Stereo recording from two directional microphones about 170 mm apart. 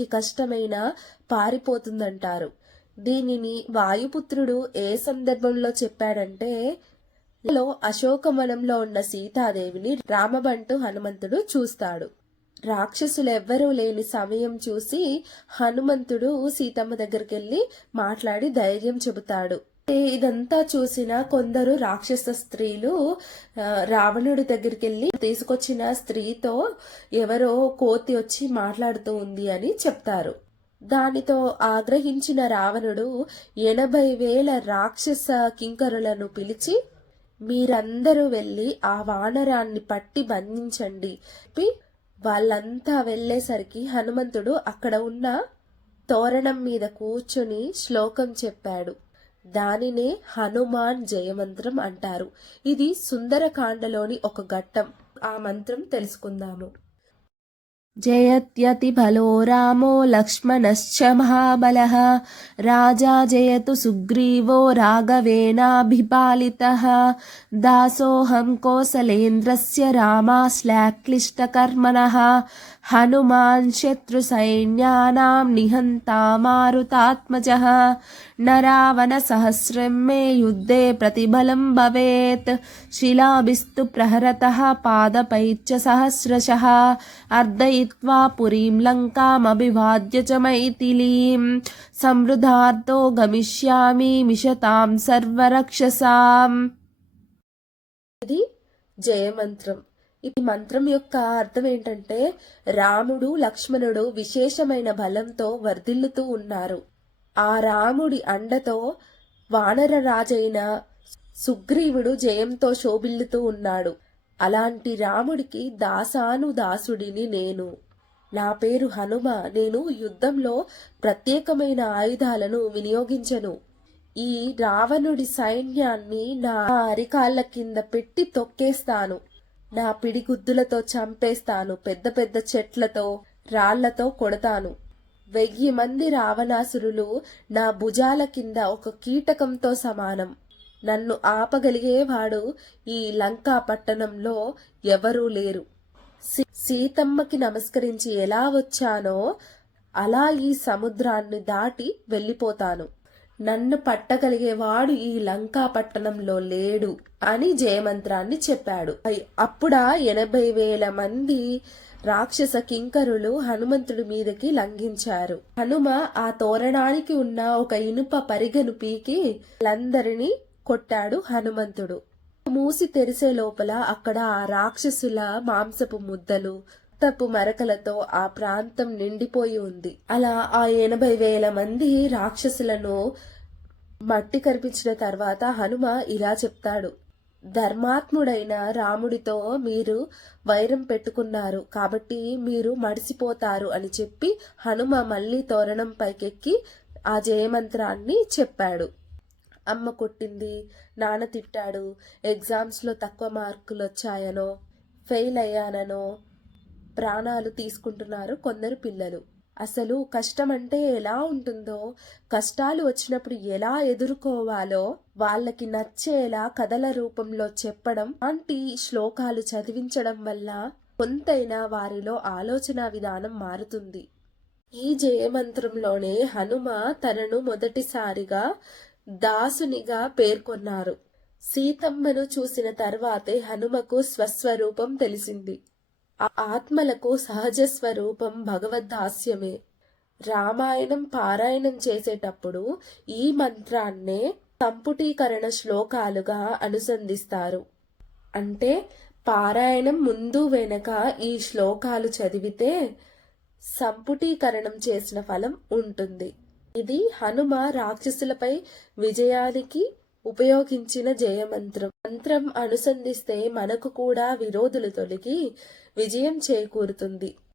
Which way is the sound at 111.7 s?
20° left (ahead or behind).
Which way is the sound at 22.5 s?
20° left (ahead or behind).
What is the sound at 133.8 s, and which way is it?
A woman's voice, 20° left (ahead or behind).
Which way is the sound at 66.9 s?
Centre (ahead or behind).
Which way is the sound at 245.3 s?
25° left (ahead or behind).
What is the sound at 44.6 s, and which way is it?
Speech, 20° left (ahead or behind).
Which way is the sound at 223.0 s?
20° left (ahead or behind).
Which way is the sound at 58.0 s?
5° right (ahead or behind).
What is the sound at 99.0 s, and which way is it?
Speech, 20° left (ahead or behind).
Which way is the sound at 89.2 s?
Centre (ahead or behind).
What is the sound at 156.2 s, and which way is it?
A woman's voice, 20° left (ahead or behind).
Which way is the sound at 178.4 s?
20° left (ahead or behind).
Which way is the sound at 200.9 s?
20° left (ahead or behind).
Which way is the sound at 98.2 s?
20° left (ahead or behind).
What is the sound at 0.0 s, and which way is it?
A woman's voice, 20° left (ahead or behind).